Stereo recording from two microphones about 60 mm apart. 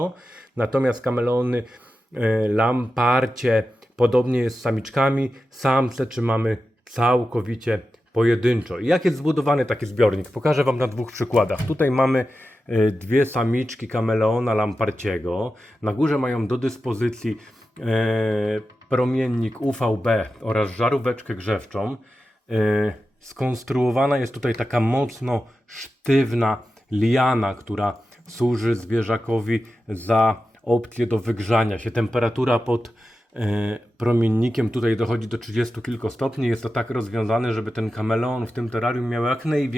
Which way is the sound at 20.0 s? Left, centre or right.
Centre.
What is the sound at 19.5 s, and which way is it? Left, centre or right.
Speech, centre.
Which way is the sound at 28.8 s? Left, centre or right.
Centre.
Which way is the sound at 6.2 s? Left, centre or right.
Right.